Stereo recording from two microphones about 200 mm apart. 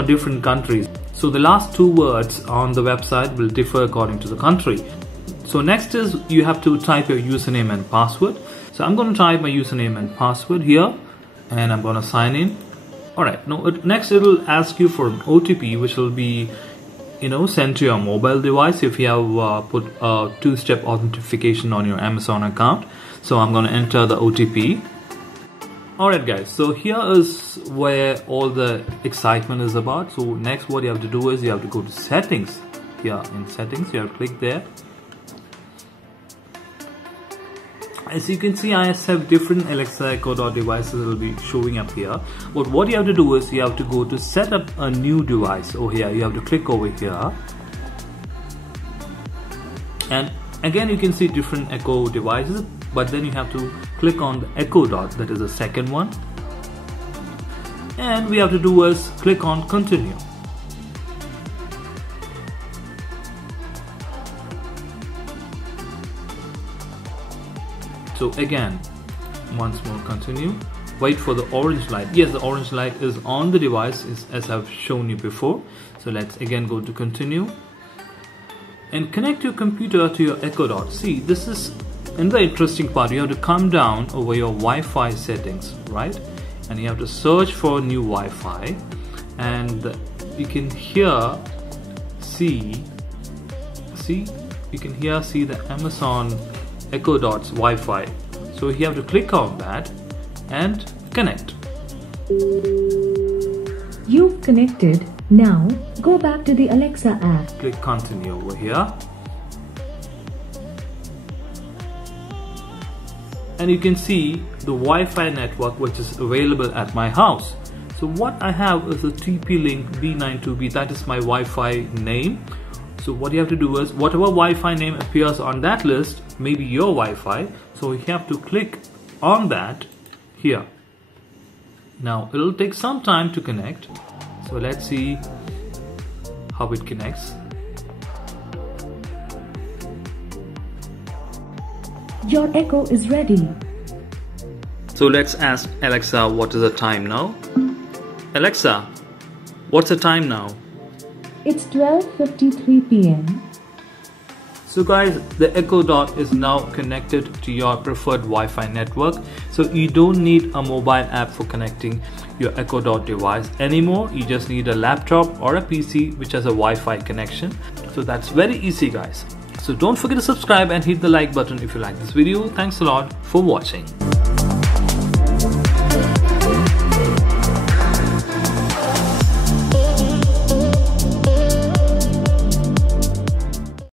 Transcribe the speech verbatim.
different countries. So the last two words on the website will differ according to the country. So next is you have to type your username and password. So I'm going to type my username and password here and I'm going to sign in. Alright, now next it will ask you for an O T P which will be you know sent to your mobile device if you have uh, put a two-step authentication on your Amazon account. So I'm going to enter the O T P. Alright guys, so here is where all the excitement is about. So next what you have to do is you have to go to settings. Here in settings you have to click there. As you can see, I have different Alexa Echo Dot devices that will be showing up here. But what you have to do is you have to go to set up a new device. Over here you have to click over here. And again you can see different Echo devices, but then you have to click on the Echo Dot, that is the second one. And we have to do is click on continue. So again, once more continue, wait for the orange light. Yes, the orange light is on the device as I've shown you before. So let's again go to continue and connect your computer to your Echo Dot. See, this is another interesting part. You have to come down over your Wi-Fi settings, right? And you have to search for new Wi-Fi, and you can here see, see, you can here see the Amazon Echo Dot's Wi-Fi. So you have to click on that and connect. You've connected. Now go back to the Alexa app. Click continue over here. And you can see the Wi-Fi network which is available at my house. So what I have is a T P Link B ninety-two B. That is my Wi-Fi name. So what you have to do is whatever Wi-Fi name appears on that list may be your Wi-Fi. So you have to click on that here. Now it will take some time to connect. So let's see how it connects. Your Echo is ready. So let's ask Alexa what is the time now. Alexa, what's the time now? It's twelve fifty-three p m So guys, the Echo Dot is now connected to your preferred Wi-Fi network. So you don't need a mobile app for connecting your Echo Dot device anymore. You just need a laptop or a P C which has a Wi-Fi connection. So that's very easy guys. So don't forget to subscribe and hit the like button if you like this video. Thanks a lot for watching.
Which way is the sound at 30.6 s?
15° left (ahead or behind).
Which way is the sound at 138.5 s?
Centre (ahead or behind).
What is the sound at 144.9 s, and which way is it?
Speech, 10° left (ahead or behind).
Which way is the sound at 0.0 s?
Centre (ahead or behind).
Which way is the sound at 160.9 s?
Centre (ahead or behind).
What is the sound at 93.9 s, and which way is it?
Speech, centre (ahead or behind).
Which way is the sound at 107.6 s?
10° left (ahead or behind).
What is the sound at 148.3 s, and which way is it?
Speech, 10° left (ahead or behind).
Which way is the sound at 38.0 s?
10° left (ahead or behind).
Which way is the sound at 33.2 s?
Centre (ahead or behind).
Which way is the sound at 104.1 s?
35° right (ahead or behind).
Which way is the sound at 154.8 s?
15° left (ahead or behind).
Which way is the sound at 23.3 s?
5° left (ahead or behind).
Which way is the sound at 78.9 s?
10° left (ahead or behind).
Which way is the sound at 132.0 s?
5° left (ahead or behind).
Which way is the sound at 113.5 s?
Centre (ahead or behind).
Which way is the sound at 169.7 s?
Centre (ahead or behind).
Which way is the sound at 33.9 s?
10° left (ahead or behind).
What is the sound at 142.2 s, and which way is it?
A woman's voice, 10° right (ahead or behind).